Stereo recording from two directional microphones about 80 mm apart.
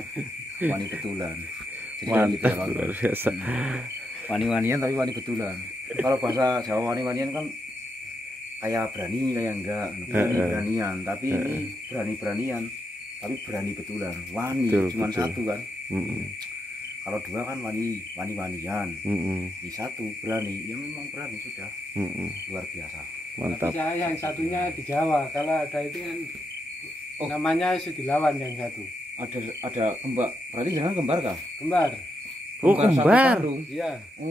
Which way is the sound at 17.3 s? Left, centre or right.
Right.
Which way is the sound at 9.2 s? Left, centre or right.
Right.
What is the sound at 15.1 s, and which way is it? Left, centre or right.
Speech, right.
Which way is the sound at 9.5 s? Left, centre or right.
Right.